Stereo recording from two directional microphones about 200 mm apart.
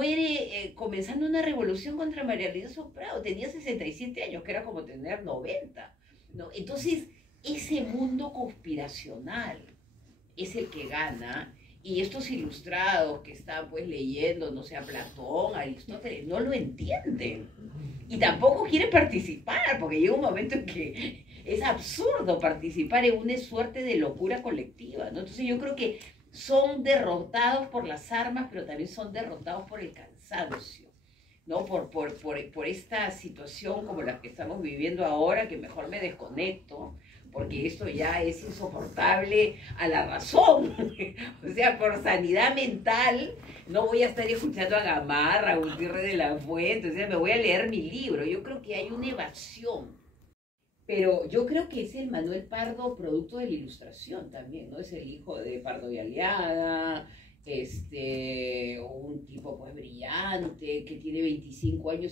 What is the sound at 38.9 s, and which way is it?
A woman's voice, centre (ahead or behind).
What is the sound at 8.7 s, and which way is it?
Speech, centre (ahead or behind).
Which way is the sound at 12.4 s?
Centre (ahead or behind).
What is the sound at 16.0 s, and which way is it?
Speech, centre (ahead or behind).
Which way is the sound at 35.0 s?
Centre (ahead or behind).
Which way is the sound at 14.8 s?
40° left (ahead or behind).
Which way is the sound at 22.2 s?
Centre (ahead or behind).